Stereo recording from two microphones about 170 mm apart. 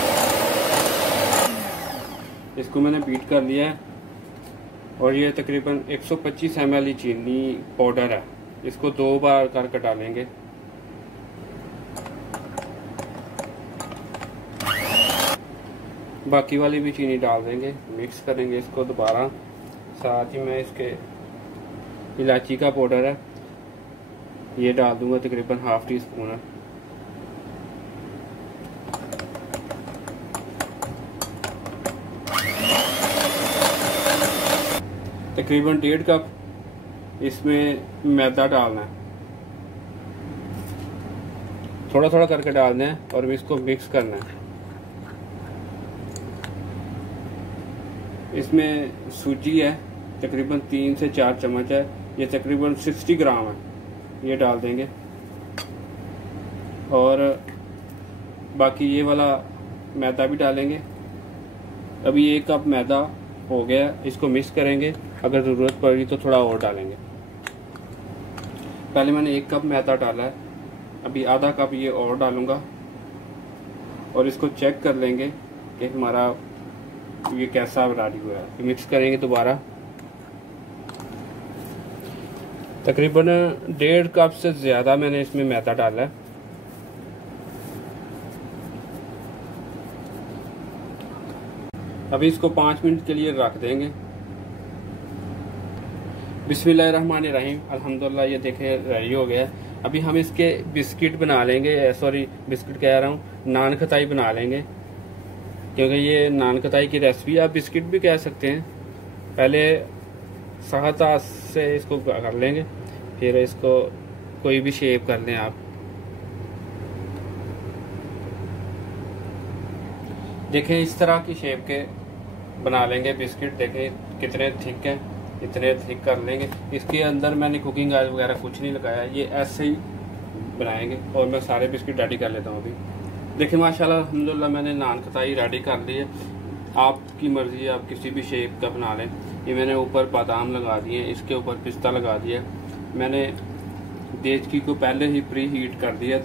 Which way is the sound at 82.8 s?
45° right (ahead or behind).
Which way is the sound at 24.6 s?
50° right (ahead or behind).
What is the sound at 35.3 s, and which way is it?
Speech, 40° right (ahead or behind).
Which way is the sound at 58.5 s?
50° right (ahead or behind).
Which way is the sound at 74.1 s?
45° right (ahead or behind).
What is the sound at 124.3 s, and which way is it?
Speech, 35° right (ahead or behind).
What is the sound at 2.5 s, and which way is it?
Speech, 55° right (ahead or behind).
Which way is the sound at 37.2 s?
45° right (ahead or behind).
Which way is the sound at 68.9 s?
40° right (ahead or behind).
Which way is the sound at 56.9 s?
45° right (ahead or behind).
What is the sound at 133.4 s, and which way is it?
A man's voice, 50° right (ahead or behind).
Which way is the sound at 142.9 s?
40° right (ahead or behind).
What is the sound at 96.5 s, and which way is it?
A man's voice, 55° right (ahead or behind).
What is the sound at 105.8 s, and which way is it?
Speech, 45° right (ahead or behind).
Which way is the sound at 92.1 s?
45° right (ahead or behind).